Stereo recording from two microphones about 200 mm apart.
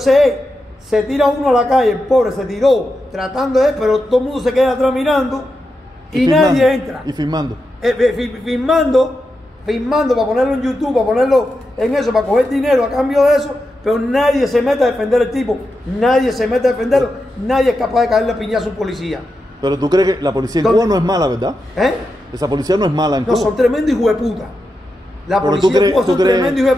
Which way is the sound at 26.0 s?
20° right (ahead or behind).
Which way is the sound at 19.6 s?
20° right (ahead or behind).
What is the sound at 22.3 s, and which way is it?
A man's voice, 20° right (ahead or behind).